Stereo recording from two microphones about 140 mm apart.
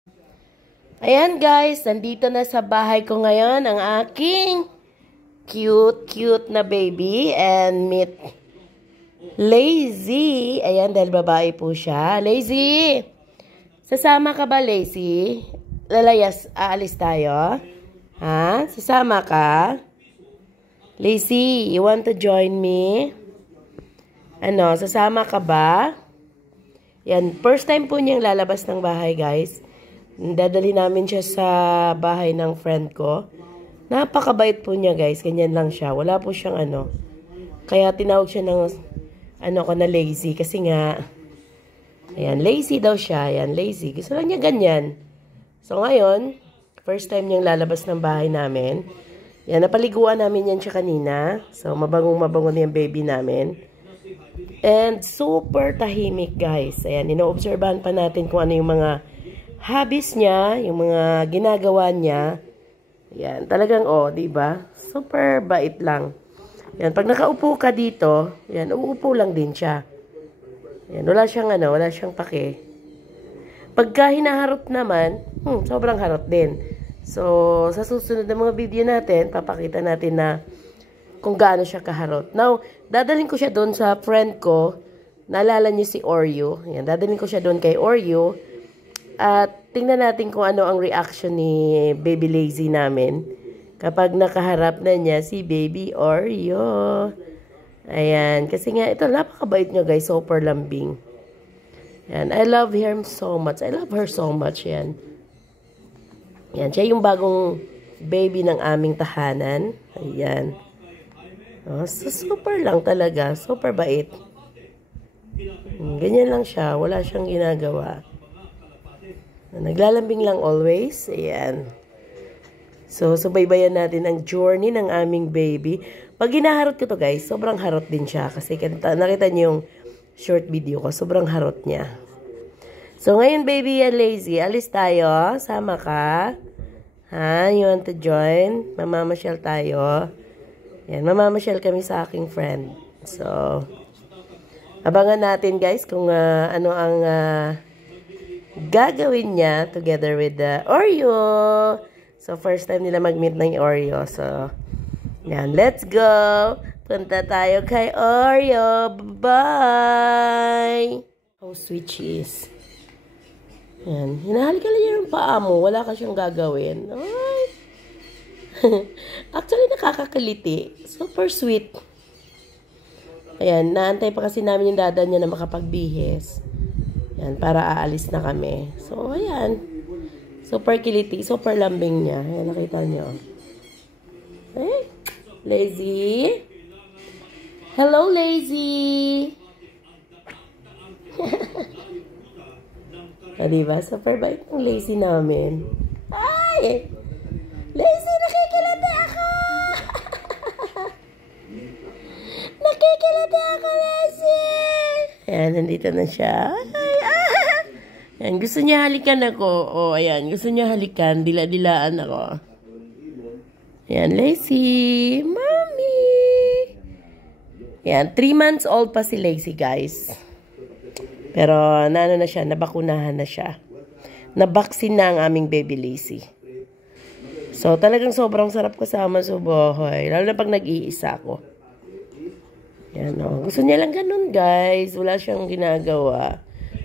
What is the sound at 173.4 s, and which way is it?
A woman's voice, 25° left (ahead or behind).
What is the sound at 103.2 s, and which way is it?
Speech, 15° right (ahead or behind).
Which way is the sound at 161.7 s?
45° right (ahead or behind).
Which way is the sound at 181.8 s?
25° left (ahead or behind).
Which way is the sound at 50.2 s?
20° right (ahead or behind).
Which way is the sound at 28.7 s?
15° right (ahead or behind).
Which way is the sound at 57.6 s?
15° right (ahead or behind).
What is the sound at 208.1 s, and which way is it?
Speech, 25° right (ahead or behind).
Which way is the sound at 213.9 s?
20° right (ahead or behind).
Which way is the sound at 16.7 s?
25° right (ahead or behind).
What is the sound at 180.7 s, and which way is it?
A woman's voice, 45° right (ahead or behind).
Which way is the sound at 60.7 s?
15° right (ahead or behind).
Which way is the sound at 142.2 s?
Centre (ahead or behind).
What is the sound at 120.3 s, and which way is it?
Speech, 25° right (ahead or behind).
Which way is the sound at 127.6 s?
Centre (ahead or behind).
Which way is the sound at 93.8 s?
10° right (ahead or behind).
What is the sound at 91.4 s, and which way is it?
Speech, 20° right (ahead or behind).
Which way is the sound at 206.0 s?
20° right (ahead or behind).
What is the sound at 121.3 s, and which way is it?
Speech, 5° right (ahead or behind).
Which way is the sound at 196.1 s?
40° left (ahead or behind).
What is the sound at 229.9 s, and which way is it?
Speech, 60° right (ahead or behind).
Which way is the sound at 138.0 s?
10° left (ahead or behind).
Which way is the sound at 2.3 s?
10° right (ahead or behind).